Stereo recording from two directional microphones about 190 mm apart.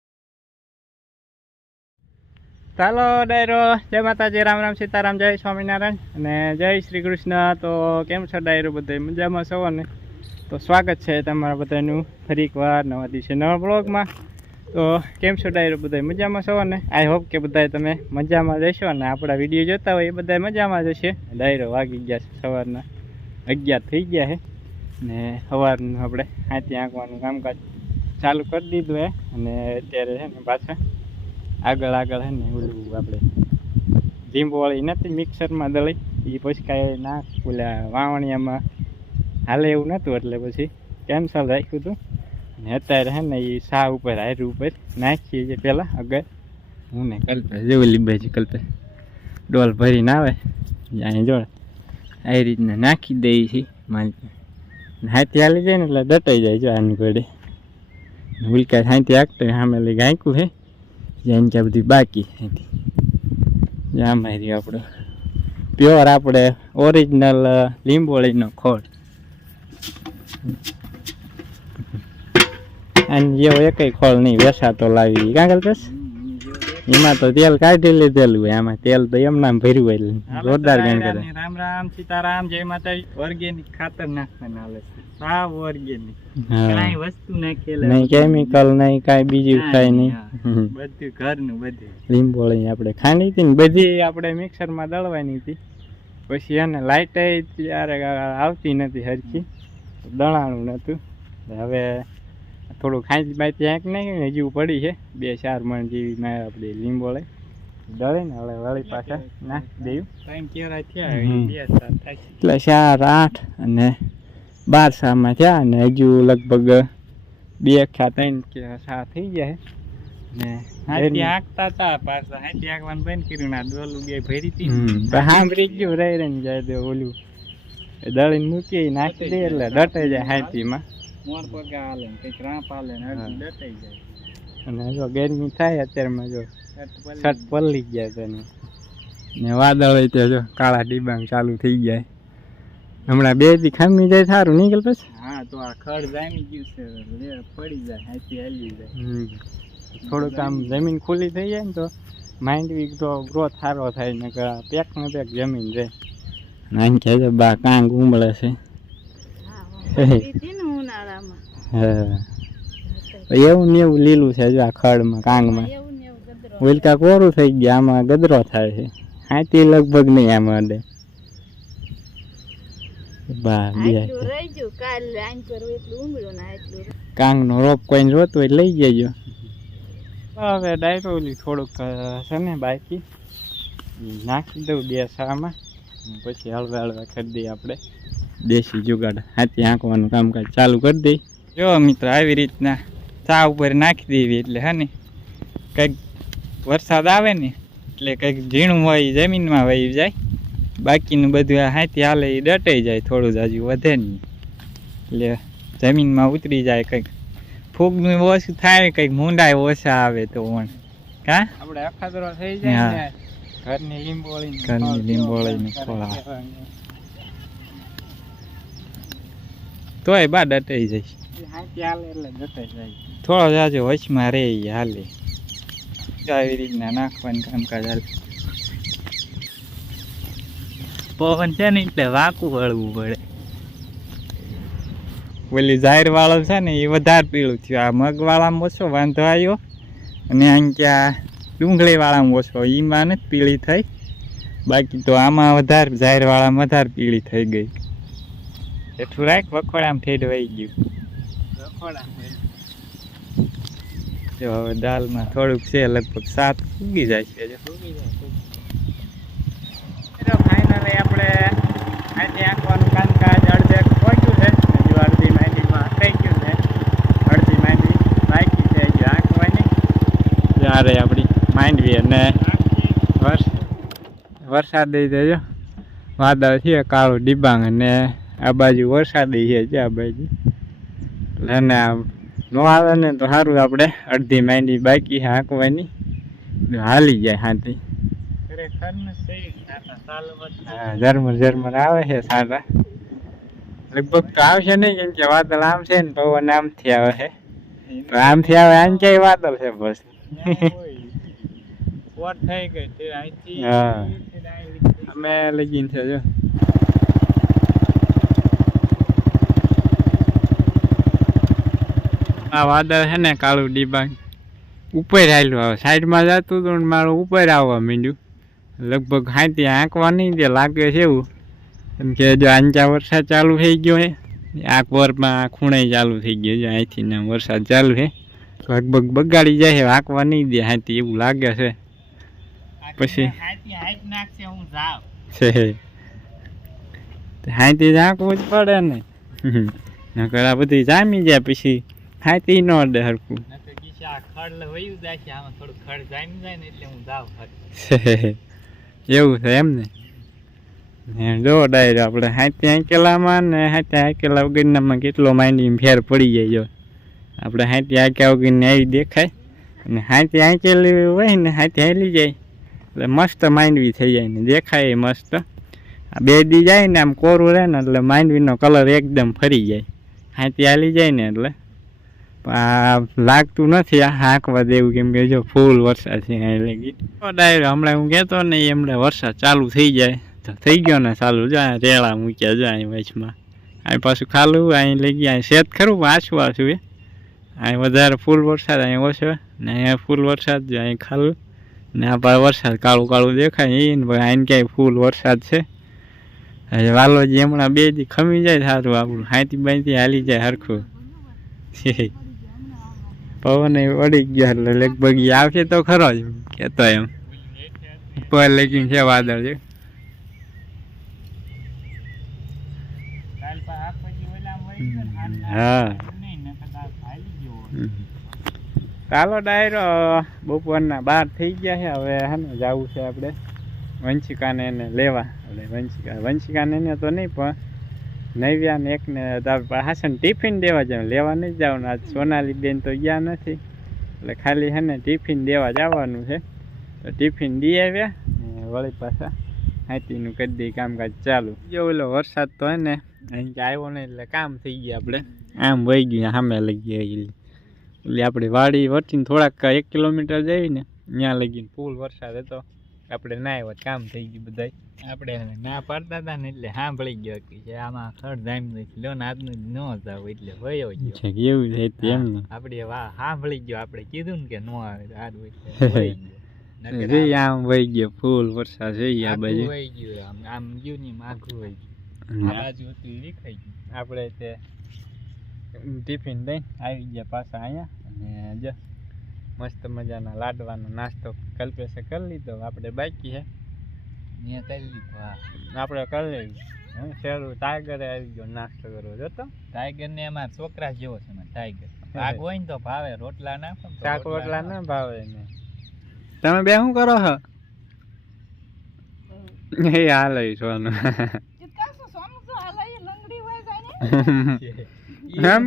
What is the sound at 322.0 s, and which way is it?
Speech, 10° left (ahead or behind).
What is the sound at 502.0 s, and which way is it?
Vehicle, 35° left (ahead or behind).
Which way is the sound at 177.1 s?
25° left (ahead or behind).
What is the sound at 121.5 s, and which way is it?
Speech, 15° right (ahead or behind).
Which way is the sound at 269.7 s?
10° right (ahead or behind).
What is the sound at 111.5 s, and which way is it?
Speech, 45° right (ahead or behind).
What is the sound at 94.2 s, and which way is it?
Speech, 5° right (ahead or behind).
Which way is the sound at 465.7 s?
20° left (ahead or behind).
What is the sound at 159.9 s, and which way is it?
Speech, 5° left (ahead or behind).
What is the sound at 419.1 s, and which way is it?
Speech, 5° left (ahead or behind).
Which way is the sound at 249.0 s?
10° left (ahead or behind).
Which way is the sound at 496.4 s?
15° left (ahead or behind).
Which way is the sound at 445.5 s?
10° right (ahead or behind).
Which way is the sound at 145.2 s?
Centre (ahead or behind).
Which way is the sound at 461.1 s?
25° left (ahead or behind).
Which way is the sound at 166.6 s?
20° left (ahead or behind).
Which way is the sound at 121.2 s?
Centre (ahead or behind).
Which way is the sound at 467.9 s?
20° left (ahead or behind).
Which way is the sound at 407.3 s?
50° left (ahead or behind).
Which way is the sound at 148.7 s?
Centre (ahead or behind).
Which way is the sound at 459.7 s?
Centre (ahead or behind).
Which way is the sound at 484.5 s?
20° right (ahead or behind).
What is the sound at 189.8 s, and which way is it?
Speech, 35° left (ahead or behind).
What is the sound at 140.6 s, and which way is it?
A man's voice, 15° left (ahead or behind).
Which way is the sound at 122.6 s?
Centre (ahead or behind).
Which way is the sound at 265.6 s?
5° left (ahead or behind).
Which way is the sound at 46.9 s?
10° left (ahead or behind).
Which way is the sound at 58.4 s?
5° left (ahead or behind).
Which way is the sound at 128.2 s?
5° right (ahead or behind).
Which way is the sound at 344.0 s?
15° left (ahead or behind).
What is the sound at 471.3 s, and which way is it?
Speech, 15° left (ahead or behind).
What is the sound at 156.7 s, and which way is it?
Speech, 35° left (ahead or behind).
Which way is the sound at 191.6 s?
10° left (ahead or behind).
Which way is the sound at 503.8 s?
15° left (ahead or behind).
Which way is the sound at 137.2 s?
5° right (ahead or behind).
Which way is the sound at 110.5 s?
50° left (ahead or behind).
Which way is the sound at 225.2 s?
55° left (ahead or behind).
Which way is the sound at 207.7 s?
Centre (ahead or behind).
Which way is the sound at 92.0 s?
20° left (ahead or behind).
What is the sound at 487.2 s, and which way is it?
Speech, 10° left (ahead or behind).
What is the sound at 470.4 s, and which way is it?
Speech, 5° left (ahead or behind).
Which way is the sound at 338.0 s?
5° right (ahead or behind).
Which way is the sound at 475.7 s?
5° right (ahead or behind).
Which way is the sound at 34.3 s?
5° right (ahead or behind).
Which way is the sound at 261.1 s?
10° left (ahead or behind).